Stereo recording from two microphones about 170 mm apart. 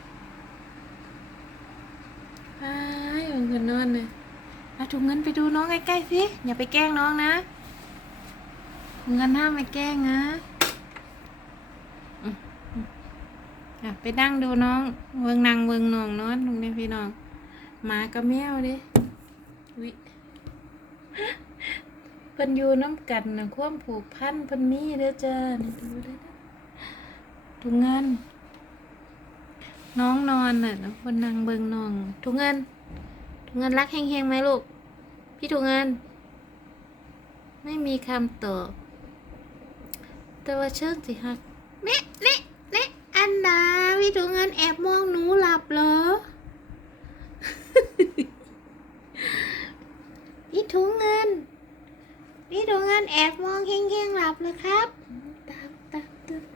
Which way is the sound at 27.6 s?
20° left (ahead or behind).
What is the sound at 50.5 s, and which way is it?
Child singing, 35° left (ahead or behind).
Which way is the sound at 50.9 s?
35° left (ahead or behind).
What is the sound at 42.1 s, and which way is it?
A child's voice, 10° left (ahead or behind).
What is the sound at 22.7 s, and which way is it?
Speech, 35° left (ahead or behind).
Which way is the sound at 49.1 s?
30° left (ahead or behind).